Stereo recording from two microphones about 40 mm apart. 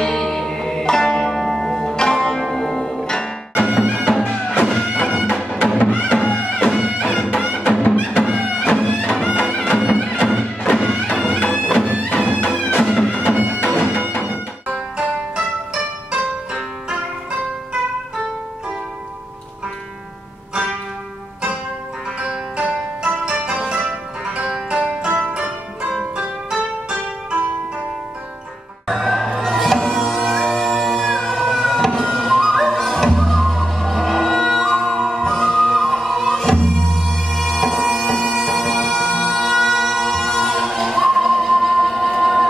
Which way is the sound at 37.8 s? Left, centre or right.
Centre.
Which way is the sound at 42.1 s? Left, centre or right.
Centre.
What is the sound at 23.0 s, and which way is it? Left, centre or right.
Music, right.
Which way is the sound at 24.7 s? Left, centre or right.
Right.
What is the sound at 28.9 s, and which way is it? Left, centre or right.
Music, centre.